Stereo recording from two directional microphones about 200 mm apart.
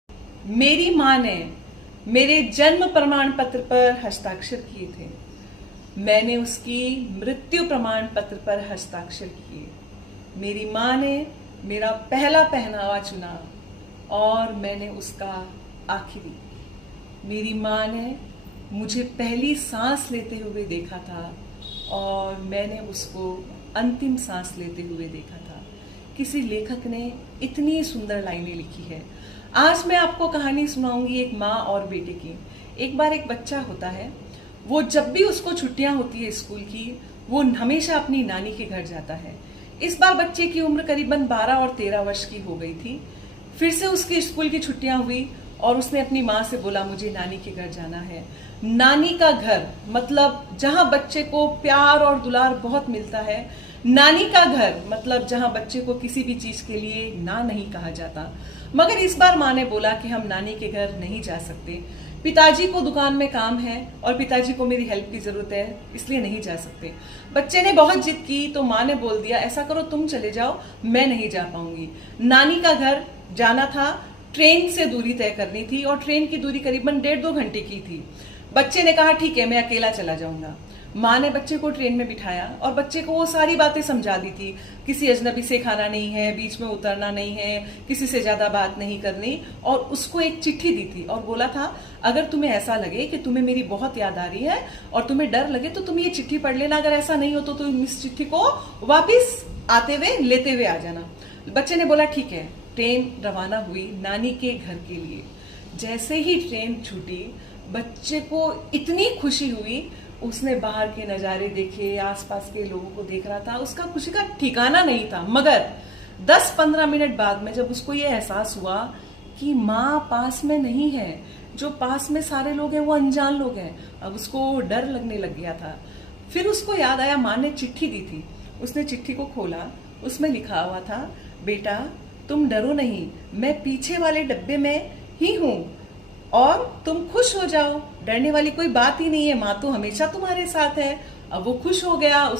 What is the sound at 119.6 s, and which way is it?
A woman's voice, 20° right (ahead or behind).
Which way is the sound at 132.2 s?
20° right (ahead or behind).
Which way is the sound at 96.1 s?
20° right (ahead or behind).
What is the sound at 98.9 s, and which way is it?
A woman's voice, 20° right (ahead or behind).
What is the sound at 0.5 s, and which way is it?
A woman's voice, 20° right (ahead or behind).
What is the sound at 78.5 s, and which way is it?
A woman's voice, 20° right (ahead or behind).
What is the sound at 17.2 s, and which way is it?
A woman's voice, 25° right (ahead or behind).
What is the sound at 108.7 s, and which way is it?
A woman's voice, 25° right (ahead or behind).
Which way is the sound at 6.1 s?
20° right (ahead or behind).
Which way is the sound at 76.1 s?
25° right (ahead or behind).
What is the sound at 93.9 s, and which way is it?
A woman's voice, 20° right (ahead or behind).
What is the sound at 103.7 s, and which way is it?
A woman's voice, 20° right (ahead or behind).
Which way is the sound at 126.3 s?
20° right (ahead or behind).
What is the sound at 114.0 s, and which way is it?
A woman's voice, 20° right (ahead or behind).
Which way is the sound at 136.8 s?
20° right (ahead or behind).